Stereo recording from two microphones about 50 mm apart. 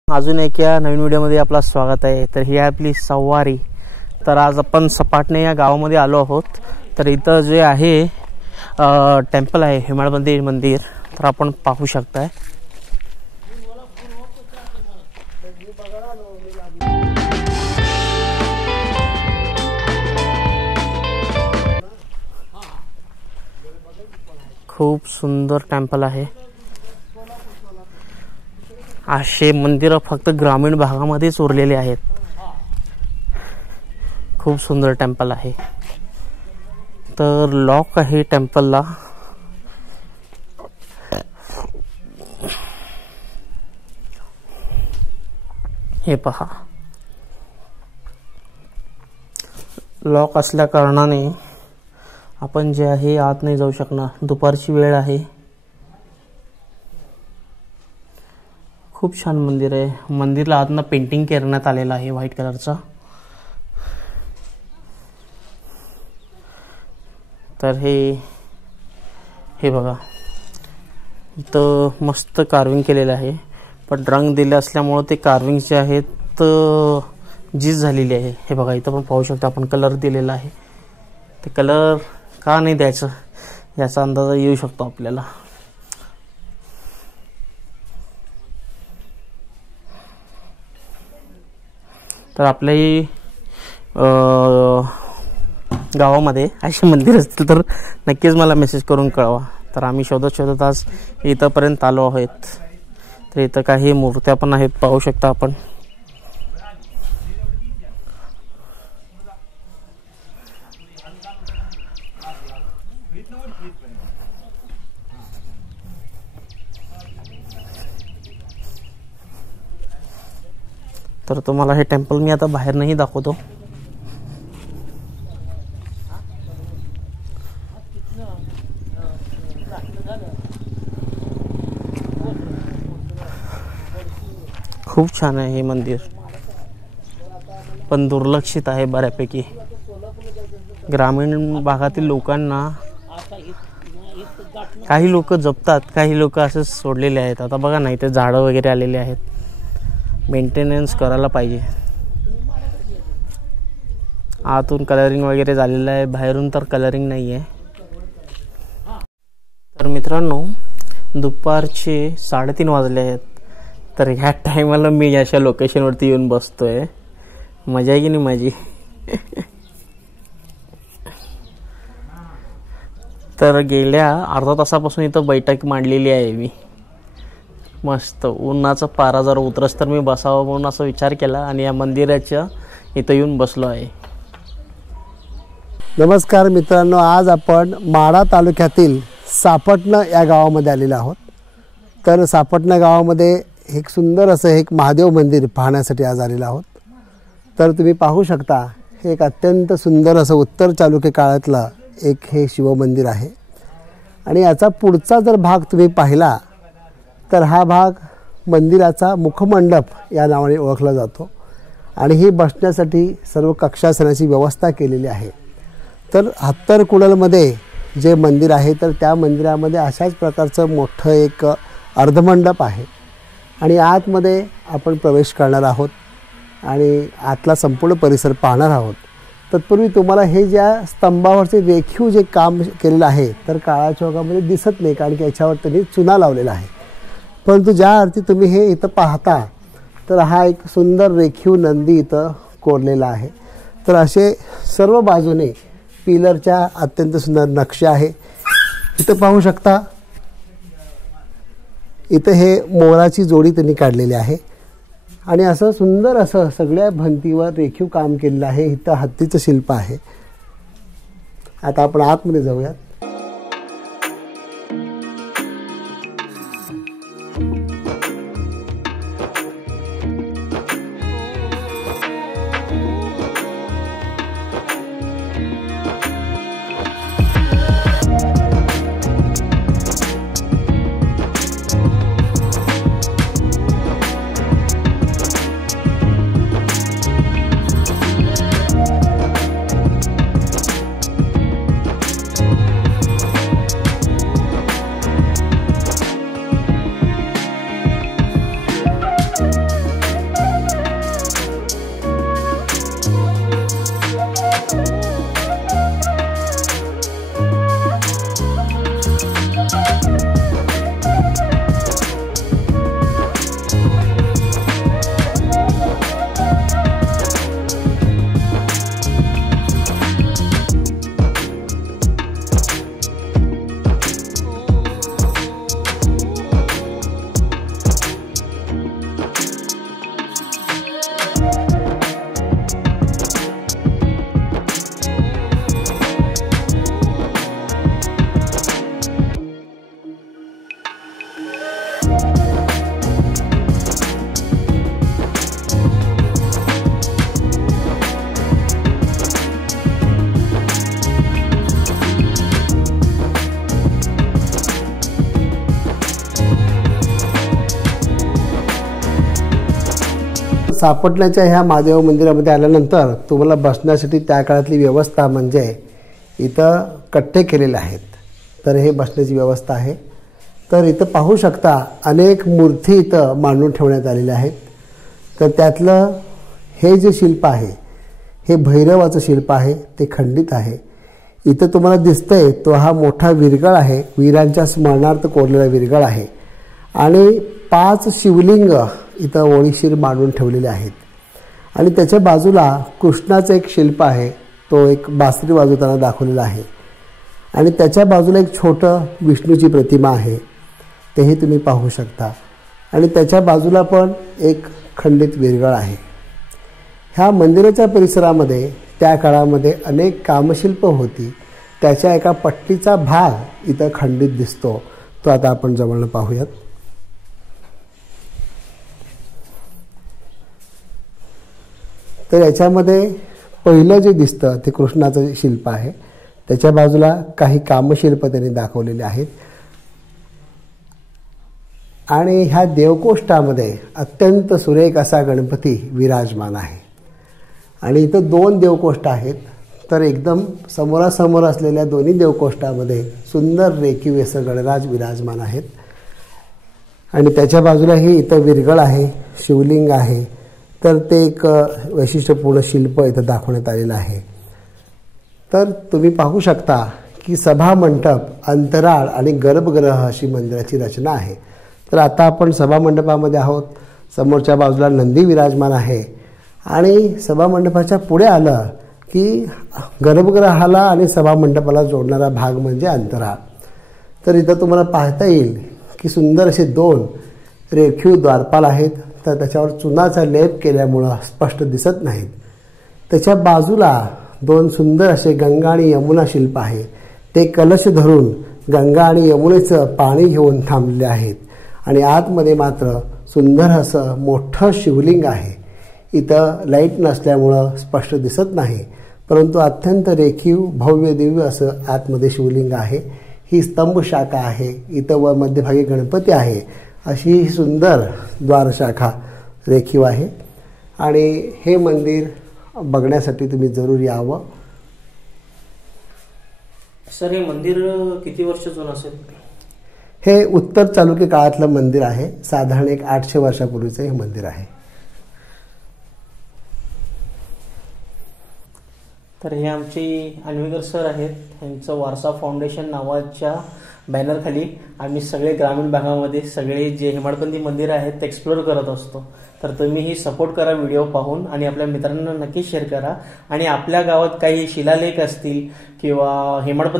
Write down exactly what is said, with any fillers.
अजून एका नवीन व्हिडिओमध्ये आपलं स्वागत आहे। तर ही आपली सवारी। तर आज आपण सपाटणे या गावामध्ये आलो आहोत। तर इथं जे आहे टेम्पल आहे हेमाळबंदी मंदिर, तर आपण पाहू शकताय। खूप सुंदर टेम्पल आहे। असे मंदिर फक्त ग्रामीण भागामध्येच उरलेले आहेत। खूप सुंदर टेम्पल आहे। तर लॉक आहे टेम्पलला। हे पहा, लॉक असल्या कारणाने आपण जे आहे आत नाही जाऊ शकणार। दुपारची वेळ आहे। खूप छान मंदिर आहे। मंदिरला आतनं पेंटिंग करण्यात आलेलं आहे व्हाईट कलरचा। तर हे हे बघा, इथं मस्त कार्विंग केलेलं आहे, पण रंग दिले असल्यामुळे ते कार्विंग जे आहेत झीज झालेली आहे। हे बघा, इथं पण पाहू शकता आपण कलर दिलेला आहे। ते कलर का नाही द्यायचं याचा अंदाज येऊ शकतो आपल्याला। तर आपल्याही गावामध्ये असे मंदिर असतील तर नक्कीच मला मेसेज करून कळवा। तर आम्ही शोधत शोधत आज इथंपर्यंत आलो आहोत। तर इथं काही मूर्त्या पण आहेत, पाहू शकता आपण। तर तुम्हाला हे टेम्पल मी आता बाहेर नाही दाखवतो। खूप छान आहे हे मंदिर, पण दुर्लक्षित आहे बऱ्यापैकी। ग्रामीण भागातील लोकांना काही लोक जपतात, काही लोक असे सोडलेले आहेत। आता बघा नाही, ते झाडं वगैरे आलेले आहेत, मेंटेनन्स करायला पाहिजे। आतून कलरिंग वगैरे झालेलं आहे, बाहेरून तर कलरिंग नाही आहे। तर मित्रांनो, दुपारचे साडेतीन वाजले आहेत। तर ह्या टायमाला मी अशा लोकेशनवरती येऊन बसतोय। मजा आहे की नाही माझी? तर गेल्या अर्धा तासापासून इथं बैठक मांडलेली आहे मी। मस्त उन्हाचा पारा जर उतरस तर मी बसावं म्हणून असा विचार केला आणि या मंदिराच्या इथं येऊन बसलो आहे। नमस्कार मित्रांनो, आज आपण माढा तालुक्यातील सापटणं या गावामध्ये आलेलो आहोत। तर सापटणं गावामध्ये एक सुंदर असं एक महादेव मंदिर पाहण्यासाठी आज आलेलो आहोत। तर तुम्ही पाहू शकता, हे एक अत्यंत सुंदर असं उत्तर चालुक्य काळातलं एक हे शिवमंदिर आहे। आणि याचा पुढचा जर भाग तुम्ही पाहिला तर हा भाग मंदिराचा मुखमंडप या नावाने ओळखला जातो। आणि ही बसण्यासाठी सर्व कक्षासनाची व्यवस्था केलेली आहे। तर हत्तर कुडलमध्ये जे मंदिर आहे, तर त्या मंदिरामध्ये अशाच प्रकारचं मोठं एक अर्धमंडप आहे। आणि आतमध्ये आपण प्रवेश करणार आहोत आणि आतला संपूर्ण परिसर पाहणार आहोत। तत्पूर्वी तुम्हाला हे ज्या स्तंभावरचे रेखीव जे काम केलेलं आहे, तर काळाच्या ओघामध्ये दिसत नाही, कारण की याच्यावर त्यांनी चुना लावलेला आहे। परंतु ज्या अर्थी तुम्ही हे इथं पाहता, तर हा एक सुंदर रेखीव नंदी इथं कोरलेला आहे। तर असे सर्व बाजूने पिलरच्या अत्यंत सुंदर नक्षे आहे। इथं पाहू शकता, इथं हे मोराची जोडी त्यांनी काढलेली आहे। आणि असं सुंदर असं सगळ्या भिंतीवर रेखीव काम केलेलं आहे। इथं हत्तीचं शिल्प आहे। आता आपण आतमध्ये जाऊयात। सापटण्याच्या ह्या महादेव मंदिरामध्ये आल्यानंतर तुम्हाला बसण्यासाठी त्या काळातली व्यवस्था म्हणजे इथं कट्टे केलेले आहेत, तर हे बसण्याची व्यवस्था आहे। तर इथं पाहू शकता अनेक मूर्ती इथं मांडून ठेवण्यात आलेल्या आहेत। तर त्यातलं हे जे शिल्प आहे हे भैरवाचं शिल्प आहे, ते खंडित आहे। इथं तुम्हाला दिसतंय तो हा मोठा विरगळ आहे, वीरांच्या स्मरणार्थ कोरलेला विरगळ आहे आणि पाच शिवलिंग इथं ओळीशीर मांडून ठेवलेले आहेत। आणि त्याच्या बाजूला कृष्णाचं एक शिल्प आहे, तो एक बासरी वाजवताना दाखवलेला आहे आणि त्याच्या बाजूला एक छोटं विष्णूची प्रतिमा आहे, तेही तुम्ही पाहू शकता आणि त्याच्या बाजूला पण एक खंडित विरगळ आहे। ह्या मंदिराच्या परिसरामध्ये त्या काळामध्ये अनेक कामशिल्प होती, त्याच्या एका पट्टीचा भाग इथं खंडित दिसतो, तो आता आपण जवळनं पाहूयात। तर याच्यामध्ये पहिलं जे दिसतं ते कृष्णाचं शिल्प आहे, त्याच्या बाजूला काही कामशिल्प त्यांनी दाखवलेले आहेत आणि ह्या देवकोष्ठामध्ये अत्यंत सुरेख असा गणपती विराजमान आहे। आणि इथं दोन देवकोष्ठ आहेत, तर एकदम समोरासमोर असलेल्या दोन्ही देवकोष्ठामध्ये सुंदर रेखीव असं गणराज विराजमान आहेत आणि त्याच्या बाजूलाही इथं विरगळ आहे, शिवलिंग आहे, तर ते एक वैशिष्ट्यपूर्ण शिल्प इथं दाखवण्यात आलेलं आहे। तर तुम्ही पाहू शकता की सभा मंडप, अंतराळ आणि गर्भगृह अशी मंदिराची रचना आहे। तर आता आपण सभा मंडपामध्ये आहोत, समोरच्या बाजूला नंदी विराजमान आहे आणि सभा मंडपाच्या पुढे आलं की गर्भगृहाला आणि सभा मंडपाला जोडणारा भाग म्हणजे अंतराळ। तर इथं तुम्हाला पाहता येईल की सुंदर असे दोन रेखीव द्वारपाल आहेत, तर त्याच्यावर चुनाचा लेप केल्यामुळं स्पष्ट दिसत नाहीत। त्याच्या बाजूला दोन सुंदर असे गंगा आणि यमुना शिल्प आहे, ते कलश धरून गंगा आणि यमुनेचं पाणी घेऊन थांबलेले आहेत आणि आतमध्ये मात्र सुंदर असं मोठं शिवलिंग आहे। इथं लाईट नसल्यामुळं स्पष्ट दिसत नाही, परंतु अत्यंत रेखीव भव्य दिव्य असं आतमध्ये शिवलिंग आहे। ही स्तंभ शाखा आहे, इथं व मध्यभागी गणपती आहे, अशी ही सुंदर द्वारशाखा रेखीव आहे आणि हे मंदिर बघण्यासाठी तुम्ही जरूर यावं। सर, हे मंदिर किती वर्ष जुनं असेल? हे उत्तर चालुक्य काळातलं मंदिर आहे, साधारण एक आठशे वर्षापूर्वीचं हे मंदिर आहे। तर हे आमचे अन्वेकर सर आहेत, यांचं वारसा फाउंडेशन नावाच्या बॅनर खाली आम्ही सगळे ग्रामीण भागामध्ये सगळे जे हेमाडपंथी मंदिर आहेत ते एक्सप्लोर करत असतो। तर तुम्हीही सपोर्ट करा व्हिडिओ पाहून आणि आपल्या मित्रांना नक्की शेअर करा आणि आपल्या गावात काही शिलालेख असतील किंवा हेमाडपंथी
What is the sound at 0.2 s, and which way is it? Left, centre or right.
A man's voice, right.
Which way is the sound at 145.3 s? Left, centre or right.
Right.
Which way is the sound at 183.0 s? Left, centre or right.
Right.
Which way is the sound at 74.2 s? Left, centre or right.
Right.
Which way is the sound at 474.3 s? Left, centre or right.
Right.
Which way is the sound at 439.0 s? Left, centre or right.
Right.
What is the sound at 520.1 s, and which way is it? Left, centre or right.
Speech, right.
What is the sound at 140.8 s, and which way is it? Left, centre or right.
Speech, right.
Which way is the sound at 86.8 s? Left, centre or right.
Right.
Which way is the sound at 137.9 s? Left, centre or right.
Right.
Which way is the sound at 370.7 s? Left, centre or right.
Right.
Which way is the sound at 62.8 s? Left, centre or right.
Right.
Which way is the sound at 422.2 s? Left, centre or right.
Right.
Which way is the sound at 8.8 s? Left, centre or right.
Right.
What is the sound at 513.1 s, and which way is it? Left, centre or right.
Speech, right.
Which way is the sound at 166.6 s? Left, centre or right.
Right.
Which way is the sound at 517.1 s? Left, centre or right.
Right.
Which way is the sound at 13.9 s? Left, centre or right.
Centre.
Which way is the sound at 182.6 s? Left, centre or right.
Right.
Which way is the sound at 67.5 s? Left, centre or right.
Right.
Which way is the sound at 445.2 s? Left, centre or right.
Right.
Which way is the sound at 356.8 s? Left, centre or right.
Centre.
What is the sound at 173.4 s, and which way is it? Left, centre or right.
Speech, right.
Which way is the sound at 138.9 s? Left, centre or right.
Right.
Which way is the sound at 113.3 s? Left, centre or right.
Right.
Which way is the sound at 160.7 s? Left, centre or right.
Right.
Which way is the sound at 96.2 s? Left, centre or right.
Right.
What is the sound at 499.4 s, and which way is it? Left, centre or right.
Speech, right.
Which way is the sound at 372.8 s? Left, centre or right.
Right.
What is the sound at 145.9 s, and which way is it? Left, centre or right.
Speech, right.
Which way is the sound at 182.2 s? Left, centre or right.
Right.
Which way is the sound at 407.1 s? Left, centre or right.
Right.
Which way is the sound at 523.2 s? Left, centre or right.
Right.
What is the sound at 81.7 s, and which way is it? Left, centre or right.
Speech, right.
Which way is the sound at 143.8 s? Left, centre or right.
Centre.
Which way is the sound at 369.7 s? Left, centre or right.
Right.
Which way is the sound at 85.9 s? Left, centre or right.
Right.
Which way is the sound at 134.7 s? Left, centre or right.
Right.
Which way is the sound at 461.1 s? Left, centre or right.
Right.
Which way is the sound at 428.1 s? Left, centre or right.
Right.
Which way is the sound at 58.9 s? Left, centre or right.
Right.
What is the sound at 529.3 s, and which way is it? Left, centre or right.
A man's voice, right.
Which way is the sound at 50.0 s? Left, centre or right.
Right.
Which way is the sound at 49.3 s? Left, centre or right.
Right.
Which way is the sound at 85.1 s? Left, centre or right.
Right.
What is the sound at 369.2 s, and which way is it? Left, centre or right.
A man's voice, right.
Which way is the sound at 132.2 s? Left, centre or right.
Right.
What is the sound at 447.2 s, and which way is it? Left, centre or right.
A man's voice, right.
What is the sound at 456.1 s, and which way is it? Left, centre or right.
A man's voice, centre.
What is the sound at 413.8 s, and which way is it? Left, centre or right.
Speech, right.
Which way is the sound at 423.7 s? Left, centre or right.
Right.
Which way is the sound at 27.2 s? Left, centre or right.
Centre.